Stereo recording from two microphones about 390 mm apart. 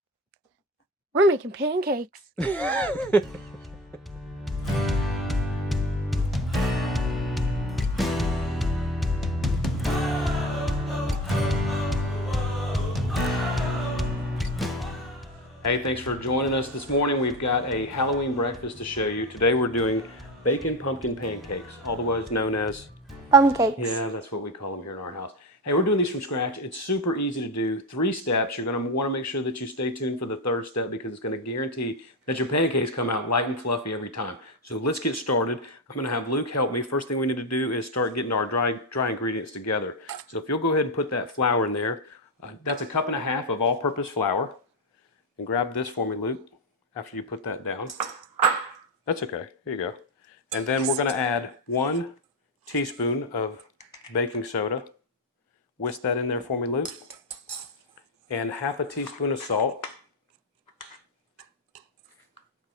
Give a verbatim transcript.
We're making pancakes. Hey, thanks for joining us this morning. We've got a Halloween breakfast to show you. Today we're doing bacon pumpkin pancakes, otherwise known as Pumpcakes. Yeah, that's what we call them here in our house. Hey, we're doing these from scratch. It's super easy to do. Three steps. You're going to want to make sure that you stay tuned for the third step because it's going to guarantee that your pancakes come out light and fluffy every time. So let's get started. I'm going to have Luke help me. First thing we need to do is start getting our dry, dry ingredients together. So if you'll go ahead and put that flour in there. Uh, that's a cup and a half of all-purpose flour. And grab this for me, Luke, after you put that down. That's okay. Here you go. And then we're going to add one teaspoon of baking soda. Whisk that in there for me, Luke. And half a teaspoon of salt.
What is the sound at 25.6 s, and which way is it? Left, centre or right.
Speech, left.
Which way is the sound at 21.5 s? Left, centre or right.
Left.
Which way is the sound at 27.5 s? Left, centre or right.
Left.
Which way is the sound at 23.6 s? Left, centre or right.
Centre.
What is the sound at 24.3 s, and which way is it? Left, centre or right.
Speech, left.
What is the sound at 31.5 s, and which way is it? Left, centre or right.
Speech, left.